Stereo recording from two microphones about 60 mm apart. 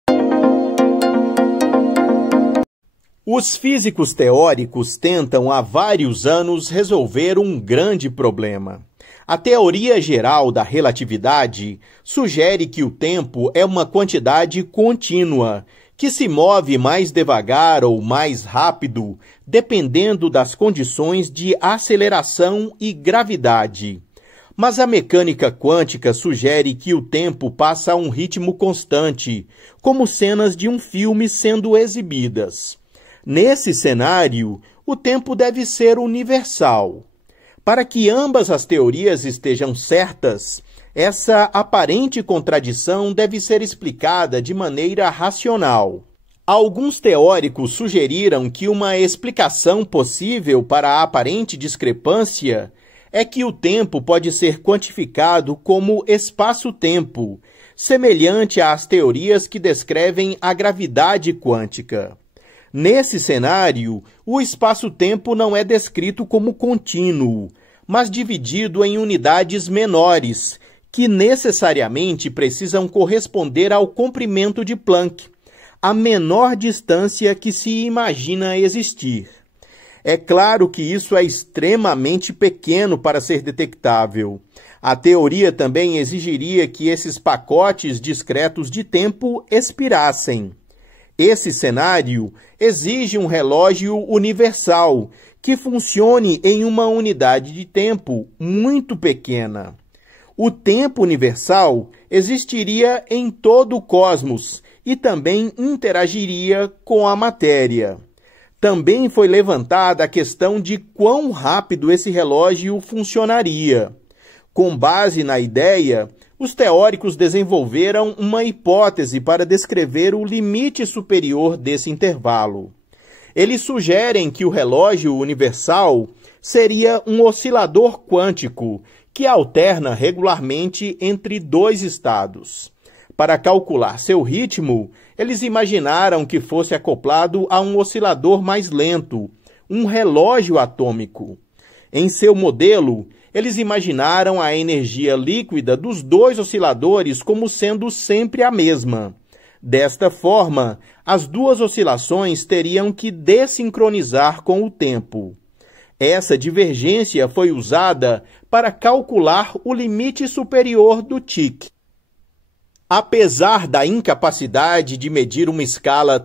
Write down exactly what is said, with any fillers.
Os físicos teóricos tentam há vários anos resolver um grande problema. A teoria geral da relatividade sugere que o tempo é uma quantidade contínua, que se move mais devagar ou mais rápido, dependendo das condições de aceleração e gravidade. Mas a mecânica quântica sugere que o tempo passa a um ritmo constante, como cenas de um filme sendo exibidas. Nesse cenário, o tempo deve ser universal. Para que ambas as teorias estejam certas, essa aparente contradição deve ser explicada de maneira racional. Alguns teóricos sugeriram que uma explicação possível para a aparente discrepância é que o tempo pode ser quantificado como espaço-tempo, semelhante às teorias que descrevem a gravidade quântica. Nesse cenário, o espaço-tempo não é descrito como contínuo, mas dividido em unidades menores, que necessariamente precisam corresponder ao comprimento de Planck, a menor distância que se imagina existir. É claro que isso é extremamente pequeno para ser detectável. A teoria também exigiria que esses pacotes discretos de tempo expirassem. Esse cenário exige um relógio universal que funcione em uma unidade de tempo muito pequena. O tempo universal existiria em todo o cosmos e também interagiria com a matéria. Também foi levantada a questão de quão rápido esse relógio funcionaria. Com base na ideia, os teóricos desenvolveram uma hipótese para descrever o limite superior desse intervalo. Eles sugerem que o relógio universal seria um oscilador quântico que alterna regularmente entre dois estados. Para calcular seu ritmo, eles imaginaram que fosse acoplado a um oscilador mais lento, um relógio atômico. Em seu modelo, eles imaginaram a energia líquida dos dois osciladores como sendo sempre a mesma. Desta forma, as duas oscilações teriam que desincronizar com o tempo. Essa divergência foi usada para calcular o limite superior do tic. Apesar da incapacidade de medir uma escala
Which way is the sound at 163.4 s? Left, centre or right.
Left.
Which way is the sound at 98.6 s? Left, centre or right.
Left.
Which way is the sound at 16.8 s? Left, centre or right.
Centre.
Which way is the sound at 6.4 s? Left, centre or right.
Centre.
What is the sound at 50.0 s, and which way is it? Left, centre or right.
Speech, left.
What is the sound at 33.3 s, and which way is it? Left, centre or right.
Speech, left.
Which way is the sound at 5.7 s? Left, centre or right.
Centre.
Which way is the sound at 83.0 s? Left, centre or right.
Left.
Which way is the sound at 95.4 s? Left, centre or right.
Left.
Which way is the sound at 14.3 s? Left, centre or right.
Left.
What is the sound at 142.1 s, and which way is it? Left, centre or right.
Speech, left.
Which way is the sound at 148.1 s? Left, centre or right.
Left.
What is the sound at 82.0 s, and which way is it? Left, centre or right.
Speech, left.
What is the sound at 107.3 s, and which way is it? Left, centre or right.
Speech, left.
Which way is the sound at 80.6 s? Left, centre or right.
Left.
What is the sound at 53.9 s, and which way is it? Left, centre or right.
Speech, left.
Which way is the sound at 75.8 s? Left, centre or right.
Left.